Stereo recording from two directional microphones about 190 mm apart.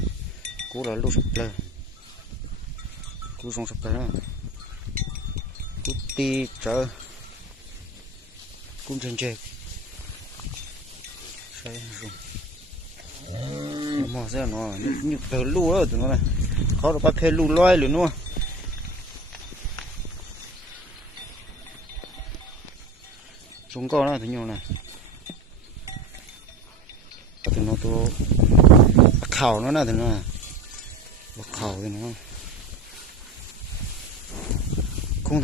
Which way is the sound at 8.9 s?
5° right (ahead or behind).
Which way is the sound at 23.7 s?
Centre (ahead or behind).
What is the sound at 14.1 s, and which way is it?
Speech, centre (ahead or behind).